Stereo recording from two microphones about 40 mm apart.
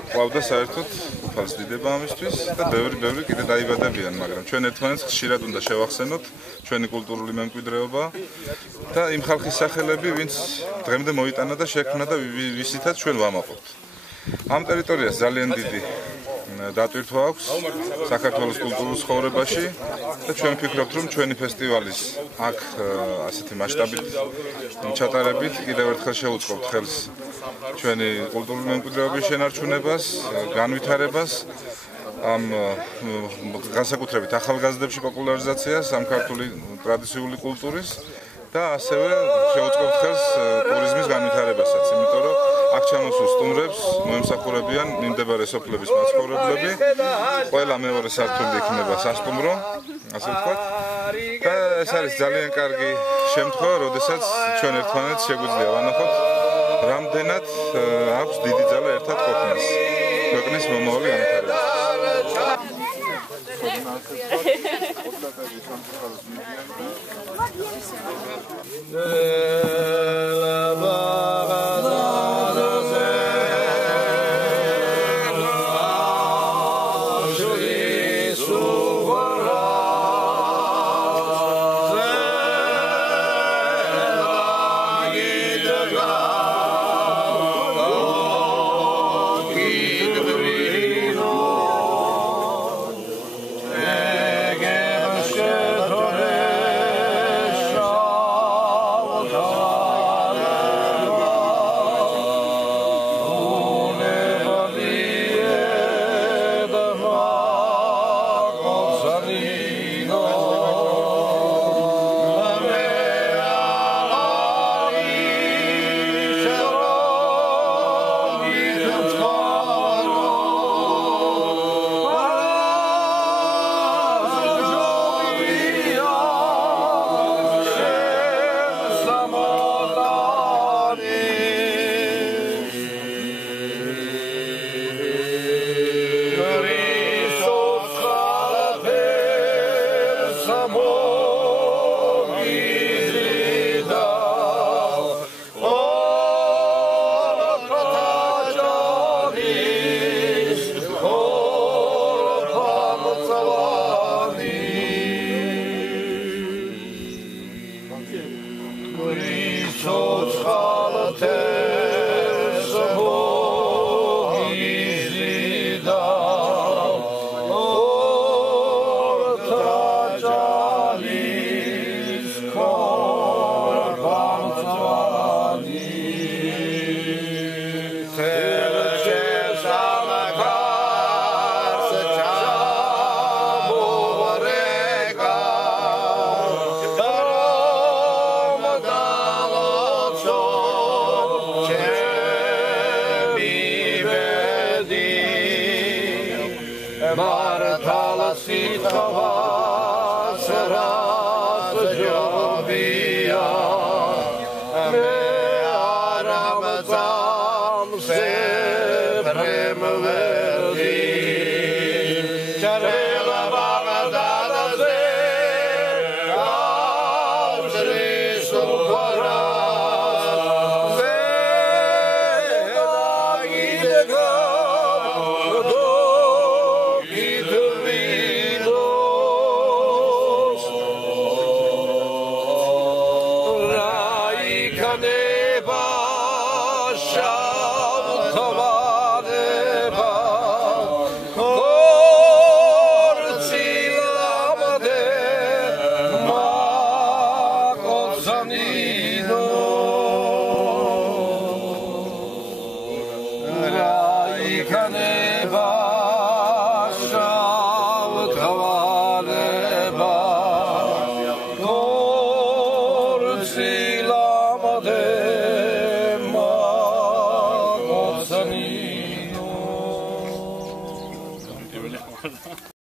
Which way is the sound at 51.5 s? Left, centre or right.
Centre.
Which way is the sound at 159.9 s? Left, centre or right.
Centre.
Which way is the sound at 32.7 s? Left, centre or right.
Centre.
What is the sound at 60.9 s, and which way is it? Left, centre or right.
Music, centre.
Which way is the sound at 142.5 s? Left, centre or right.
Left.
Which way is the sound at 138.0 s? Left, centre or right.
Left.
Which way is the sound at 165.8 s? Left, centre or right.
Centre.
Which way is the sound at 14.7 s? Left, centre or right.
Centre.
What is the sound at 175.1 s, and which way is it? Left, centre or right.
Mantra, left.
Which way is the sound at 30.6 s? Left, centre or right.
Centre.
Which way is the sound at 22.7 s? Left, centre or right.
Centre.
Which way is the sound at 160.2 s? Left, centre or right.
Centre.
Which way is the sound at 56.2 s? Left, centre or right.
Centre.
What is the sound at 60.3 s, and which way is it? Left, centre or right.
Speech, centre.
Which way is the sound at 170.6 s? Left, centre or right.
Left.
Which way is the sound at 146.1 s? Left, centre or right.
Centre.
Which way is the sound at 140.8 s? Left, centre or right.
Left.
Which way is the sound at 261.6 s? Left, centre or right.
Centre.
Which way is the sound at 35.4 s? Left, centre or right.
Centre.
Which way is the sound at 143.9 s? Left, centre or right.
Left.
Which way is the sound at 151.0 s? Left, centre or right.
Centre.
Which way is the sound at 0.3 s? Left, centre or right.
Centre.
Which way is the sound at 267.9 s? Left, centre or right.
Centre.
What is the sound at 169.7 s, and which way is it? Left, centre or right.
Mantra, left.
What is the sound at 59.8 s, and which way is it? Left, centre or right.
Music, centre.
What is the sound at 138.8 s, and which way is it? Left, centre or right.
Music, left.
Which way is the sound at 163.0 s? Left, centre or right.
Centre.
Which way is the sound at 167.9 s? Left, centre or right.
Centre.